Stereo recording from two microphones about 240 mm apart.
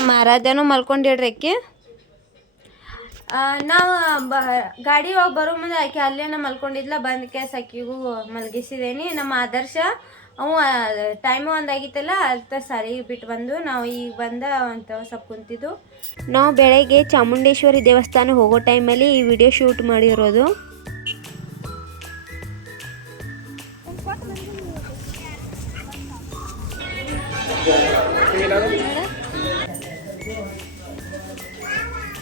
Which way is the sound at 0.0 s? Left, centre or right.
Centre.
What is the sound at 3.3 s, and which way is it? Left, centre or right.
A woman's voice, centre.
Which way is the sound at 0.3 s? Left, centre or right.
Centre.